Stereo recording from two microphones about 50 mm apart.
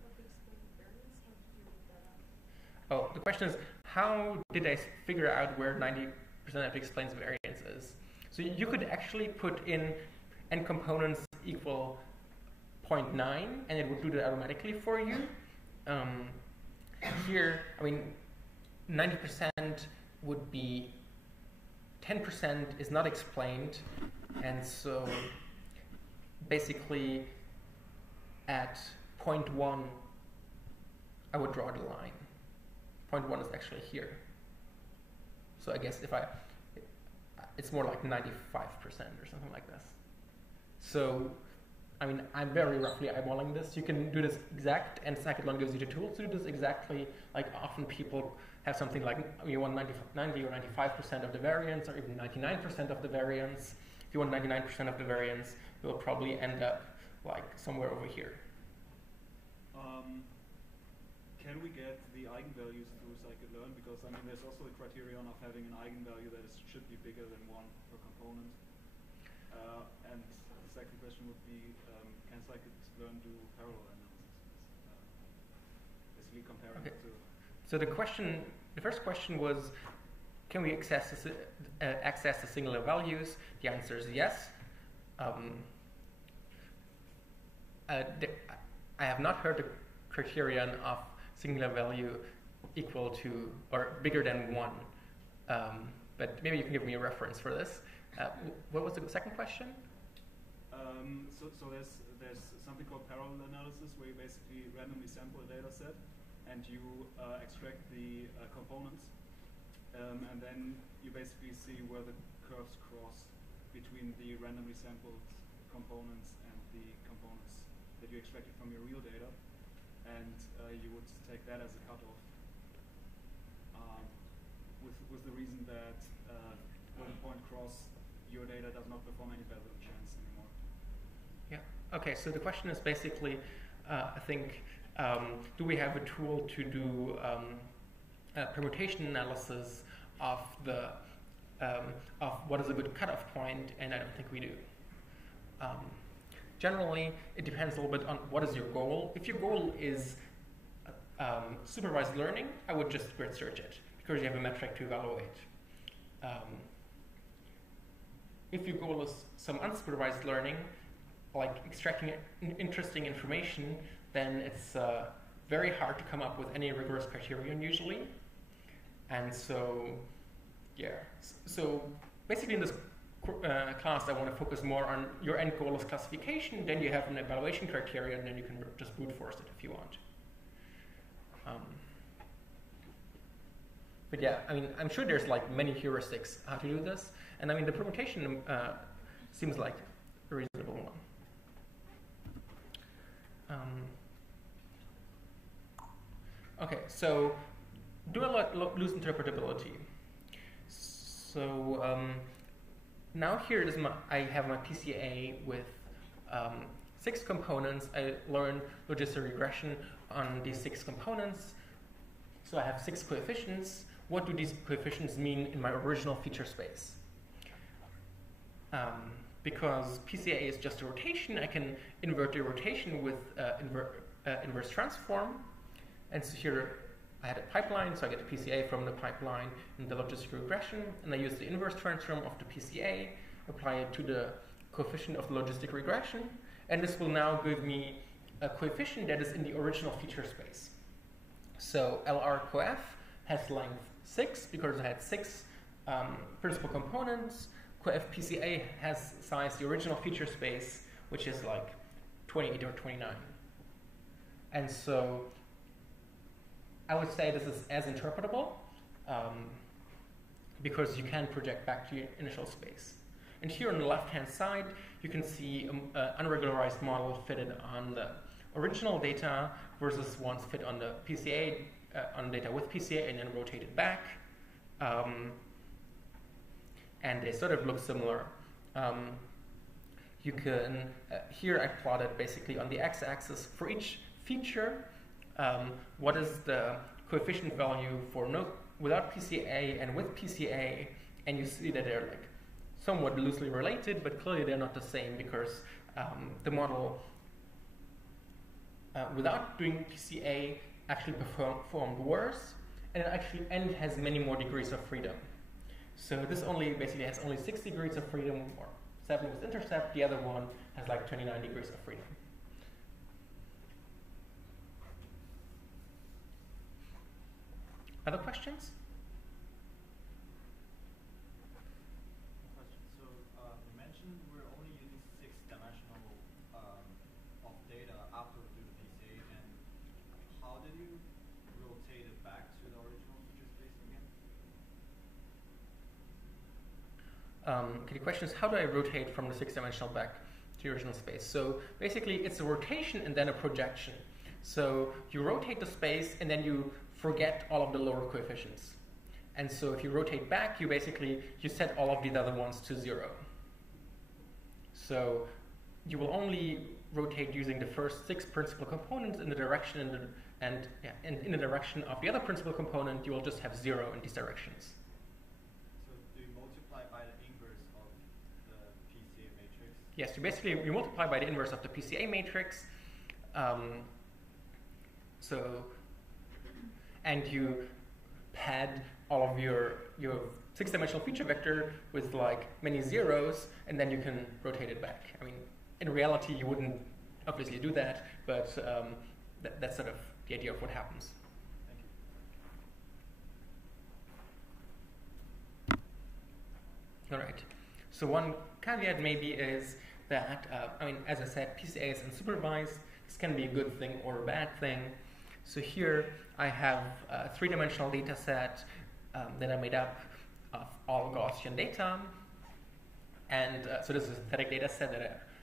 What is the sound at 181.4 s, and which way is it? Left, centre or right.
A man's voice, centre.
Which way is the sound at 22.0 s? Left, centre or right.
Centre.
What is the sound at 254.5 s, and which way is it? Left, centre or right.
Speech, centre.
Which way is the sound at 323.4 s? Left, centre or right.
Centre.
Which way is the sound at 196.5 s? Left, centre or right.
Centre.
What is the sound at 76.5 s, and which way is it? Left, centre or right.
A man's voice, centre.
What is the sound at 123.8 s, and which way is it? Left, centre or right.
Speech, centre.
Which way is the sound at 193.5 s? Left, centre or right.
Centre.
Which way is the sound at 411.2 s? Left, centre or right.
Centre.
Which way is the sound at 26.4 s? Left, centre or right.
Centre.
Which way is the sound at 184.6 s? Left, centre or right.
Centre.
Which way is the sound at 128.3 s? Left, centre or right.
Centre.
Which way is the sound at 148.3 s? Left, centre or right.
Centre.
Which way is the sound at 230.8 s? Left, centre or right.
Centre.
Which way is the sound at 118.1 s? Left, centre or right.
Centre.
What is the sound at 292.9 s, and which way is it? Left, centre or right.
A man's voice, centre.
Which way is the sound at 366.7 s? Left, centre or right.
Centre.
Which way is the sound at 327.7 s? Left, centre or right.
Centre.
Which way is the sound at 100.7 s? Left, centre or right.
Centre.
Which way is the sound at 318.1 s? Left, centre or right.
Centre.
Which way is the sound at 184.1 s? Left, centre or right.
Centre.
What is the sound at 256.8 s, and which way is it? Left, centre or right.
Speech, centre.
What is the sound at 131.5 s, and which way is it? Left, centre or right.
Speech, centre.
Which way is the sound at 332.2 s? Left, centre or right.
Centre.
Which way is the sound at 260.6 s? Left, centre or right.
Centre.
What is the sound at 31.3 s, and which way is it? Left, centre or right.
A man's voice, centre.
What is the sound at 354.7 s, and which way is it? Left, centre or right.
A man's voice, centre.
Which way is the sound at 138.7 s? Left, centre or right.
Centre.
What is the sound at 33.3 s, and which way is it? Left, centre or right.
A man's voice, centre.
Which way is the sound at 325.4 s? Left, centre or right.
Centre.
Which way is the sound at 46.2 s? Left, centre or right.
Centre.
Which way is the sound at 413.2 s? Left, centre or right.
Centre.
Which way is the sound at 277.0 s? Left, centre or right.
Centre.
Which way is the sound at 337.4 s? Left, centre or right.
Centre.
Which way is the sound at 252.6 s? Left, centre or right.
Centre.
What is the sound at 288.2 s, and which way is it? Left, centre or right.
A man's voice, centre.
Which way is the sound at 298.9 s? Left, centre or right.
Centre.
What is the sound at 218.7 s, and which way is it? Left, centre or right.
Speech, centre.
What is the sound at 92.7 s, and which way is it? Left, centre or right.
A man's voice, centre.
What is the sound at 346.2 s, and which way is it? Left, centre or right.
A man's voice, centre.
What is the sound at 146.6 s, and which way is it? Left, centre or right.
Speech, centre.